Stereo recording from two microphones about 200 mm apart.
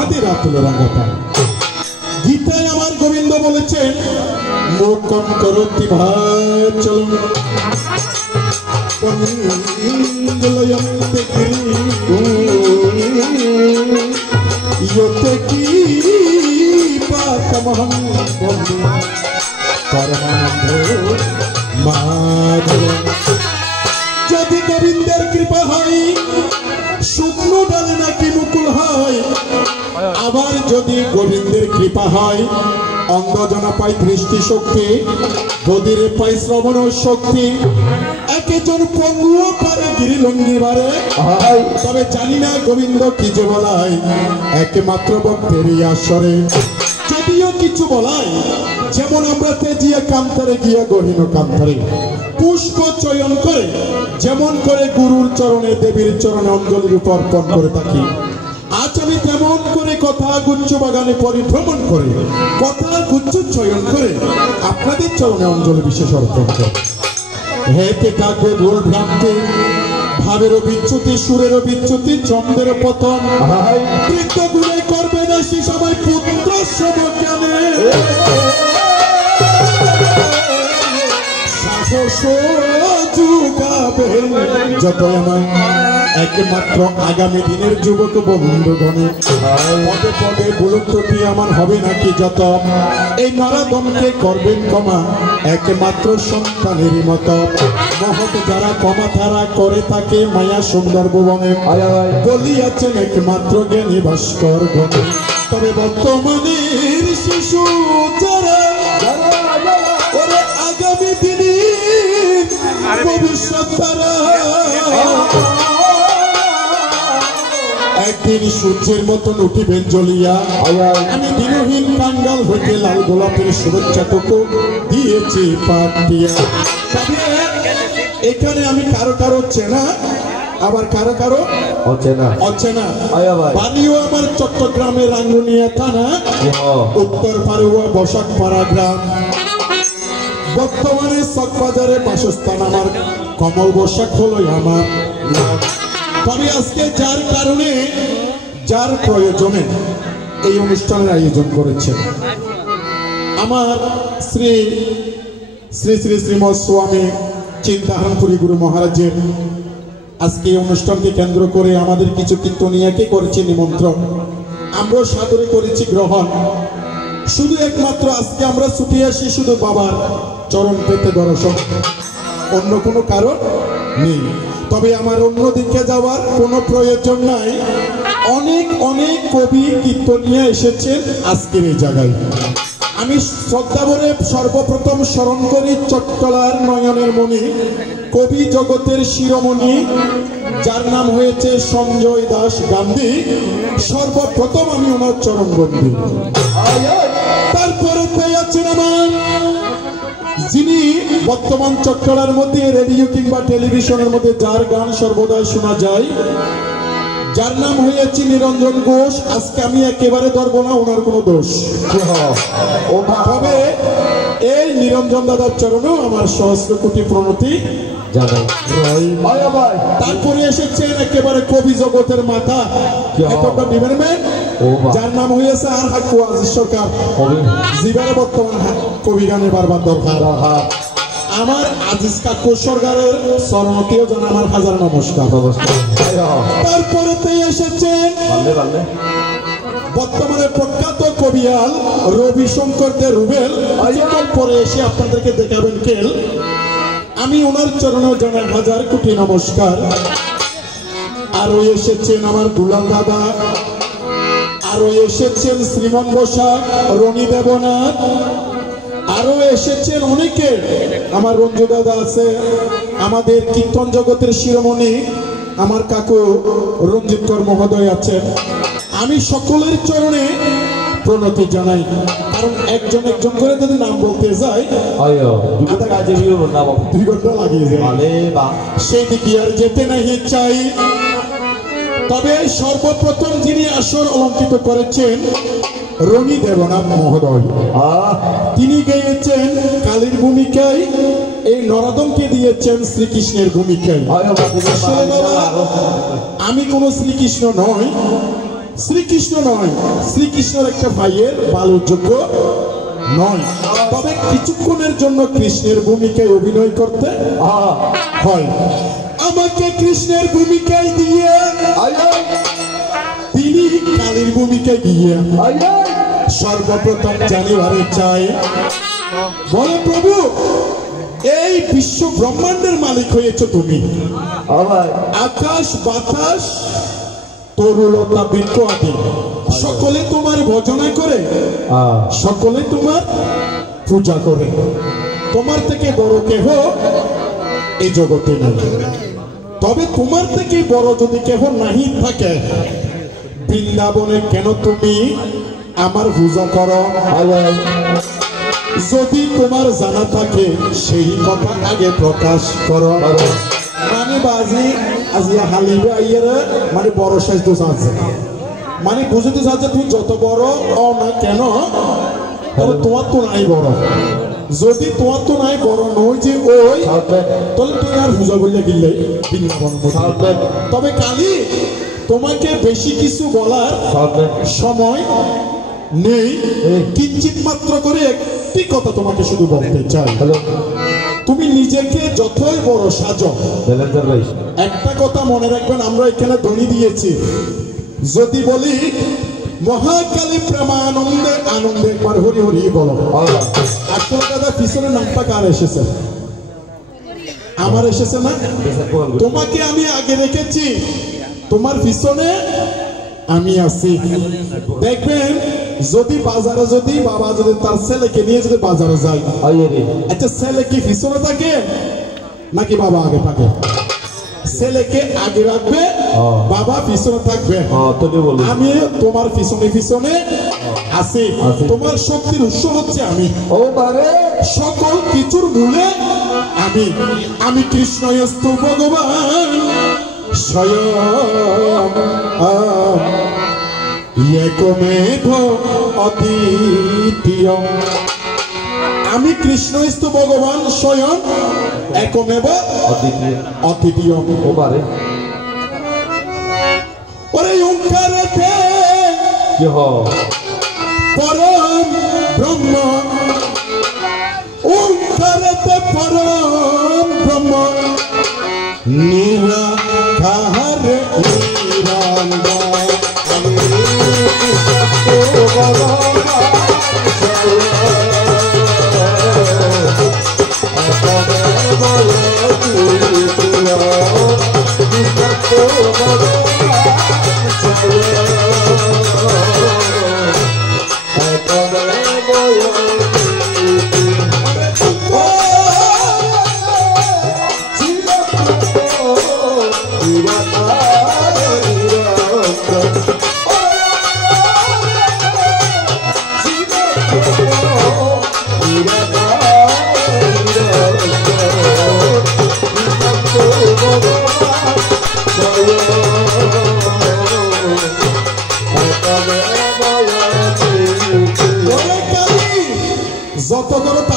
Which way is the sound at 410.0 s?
30° right (ahead or behind).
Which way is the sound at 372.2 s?
30° right (ahead or behind).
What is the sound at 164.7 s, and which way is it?
Music, 30° right (ahead or behind).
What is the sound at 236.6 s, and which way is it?
Speech, 30° right (ahead or behind).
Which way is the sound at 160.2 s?
30° right (ahead or behind).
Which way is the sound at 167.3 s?
30° right (ahead or behind).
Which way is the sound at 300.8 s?
30° right (ahead or behind).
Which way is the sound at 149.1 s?
30° right (ahead or behind).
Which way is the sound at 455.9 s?
30° right (ahead or behind).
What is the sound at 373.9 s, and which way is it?
A man's voice, 30° right (ahead or behind).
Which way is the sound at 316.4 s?
30° right (ahead or behind).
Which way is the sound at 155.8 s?
30° right (ahead or behind).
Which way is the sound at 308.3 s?
30° right (ahead or behind).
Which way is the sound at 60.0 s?
30° right (ahead or behind).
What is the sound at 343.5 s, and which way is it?
Speech, 30° right (ahead or behind).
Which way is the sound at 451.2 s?
30° right (ahead or behind).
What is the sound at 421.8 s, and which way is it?
A man's voice, 30° right (ahead or behind).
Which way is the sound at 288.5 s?
30° right (ahead or behind).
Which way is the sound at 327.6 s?
30° right (ahead or behind).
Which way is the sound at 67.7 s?
30° right (ahead or behind).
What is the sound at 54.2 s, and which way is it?
A man's voice, 30° right (ahead or behind).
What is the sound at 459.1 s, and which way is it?
Music, 30° right (ahead or behind).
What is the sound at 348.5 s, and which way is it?
Speech, 30° right (ahead or behind).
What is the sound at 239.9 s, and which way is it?
Speech, 30° right (ahead or behind).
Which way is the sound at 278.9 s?
30° right (ahead or behind).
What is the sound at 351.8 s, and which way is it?
Speech, 30° right (ahead or behind).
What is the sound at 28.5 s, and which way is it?
Speech, 30° right (ahead or behind).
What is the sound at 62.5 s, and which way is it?
A man's voice, 30° right (ahead or behind).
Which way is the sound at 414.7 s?
30° right (ahead or behind).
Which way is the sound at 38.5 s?
30° right (ahead or behind).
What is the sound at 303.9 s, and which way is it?
A man's voice, 30° right (ahead or behind).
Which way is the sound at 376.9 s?
30° right (ahead or behind).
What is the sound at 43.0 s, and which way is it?
Speech, 30° right (ahead or behind).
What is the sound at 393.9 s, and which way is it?
A man's voice, 30° right (ahead or behind).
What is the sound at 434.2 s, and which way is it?
A man's voice, 30° right (ahead or behind).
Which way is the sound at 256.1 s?
30° right (ahead or behind).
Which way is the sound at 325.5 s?
30° right (ahead or behind).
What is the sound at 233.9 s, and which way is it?
Speech, 30° right (ahead or behind).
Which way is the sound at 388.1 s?
30° right (ahead or behind).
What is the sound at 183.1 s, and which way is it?
Music, 30° right (ahead or behind).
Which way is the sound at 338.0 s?
30° right (ahead or behind).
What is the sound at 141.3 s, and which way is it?
A man's voice, 30° right (ahead or behind).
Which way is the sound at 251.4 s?
30° right (ahead or behind).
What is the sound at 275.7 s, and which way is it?
A man's voice, 30° right (ahead or behind).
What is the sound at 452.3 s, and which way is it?
Music, 30° right (ahead or behind).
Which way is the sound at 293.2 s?
30° right (ahead or behind).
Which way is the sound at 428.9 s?
30° right (ahead or behind).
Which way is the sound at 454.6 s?
30° right (ahead or behind).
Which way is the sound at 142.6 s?
55° right (ahead or behind).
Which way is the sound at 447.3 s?
30° right (ahead or behind).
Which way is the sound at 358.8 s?
30° right (ahead or behind).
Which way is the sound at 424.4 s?
30° right (ahead or behind).